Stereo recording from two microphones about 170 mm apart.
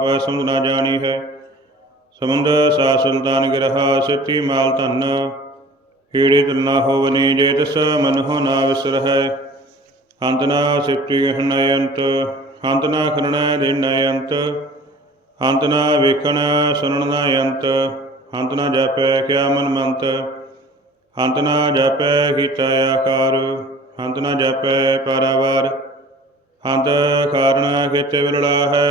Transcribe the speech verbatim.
ਆਵੈ ਸਮਝ ਨਾ ਜਾਣੀ ਹੈ। ਸਮੁੰਦ ਸਾਸ ਸੁਲਤਾਨ ਗਿਰਹਾ ਸਿੱਧੀ ਮਾਲ ਧਨ, ਹੀੜੇ ਤੁਲਨਾ ਹੋਵਨੀ ਜੇ ਤਿਸ ਮਨ ਹੋ ਨਾ ਵਿਸਰਹਿ। ਅੰਤ ਨਾ ਸਿਫਤੀ ਗਹਿਣੈ ਅੰਤ, ਅੰਤ ਨਾ ਖਰਣੈ ਦੇਣੈ ਅੰਤ, ਅੰਤ ਨਾ ਵੇਖਣ ਸੁਣਨ ਨਾ ਅੰਤ, ਅੰਤ ਨਾ ਜਾਪੈ ਕਿਆ ਮਨ ਮੰਤ, ਅੰਤ ਨਾ ਜਾਪੈ ਕੀਤਾ ਆਕਾਰ, ਅੰਤ ਨਾ ਜਾਪੈ ਪਾਰਾਵਾਰ, ਅੰਤ ਕਾਰਨ ਖੇਤੇ ਵਿਲੜਾ ਹੈ।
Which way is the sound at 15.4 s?
25° right (ahead or behind).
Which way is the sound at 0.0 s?
25° right (ahead or behind).